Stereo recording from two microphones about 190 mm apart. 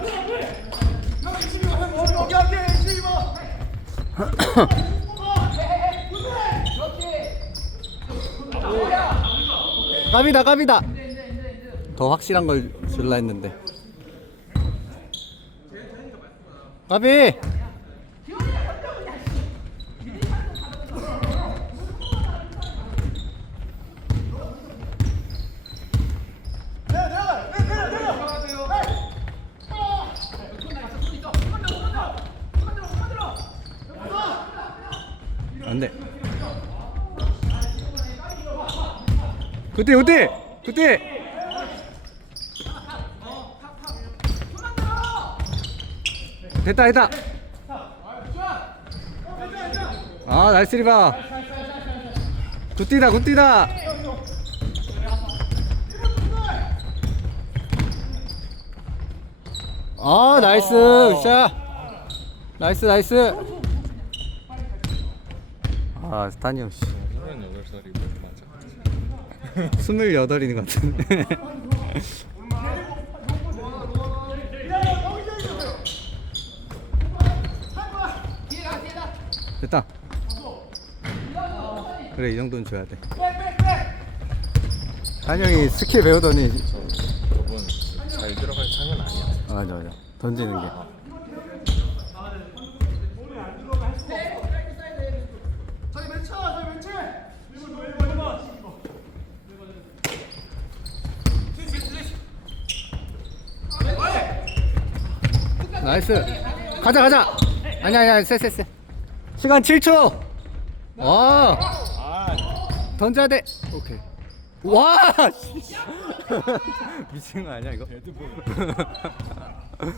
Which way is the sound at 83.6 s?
5° right (ahead or behind).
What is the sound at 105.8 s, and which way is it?
Speech, 50° left (ahead or behind).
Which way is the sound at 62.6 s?
35° left (ahead or behind).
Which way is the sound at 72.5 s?
20° left (ahead or behind).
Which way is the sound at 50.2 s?
55° right (ahead or behind).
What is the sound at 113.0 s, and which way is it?
Speech, 45° left (ahead or behind).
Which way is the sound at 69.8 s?
50° right (ahead or behind).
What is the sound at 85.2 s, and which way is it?
Speech, 20° left (ahead or behind).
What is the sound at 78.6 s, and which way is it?
Basketball bounce, centre (ahead or behind).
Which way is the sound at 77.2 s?
20° right (ahead or behind).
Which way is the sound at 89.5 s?
25° left (ahead or behind).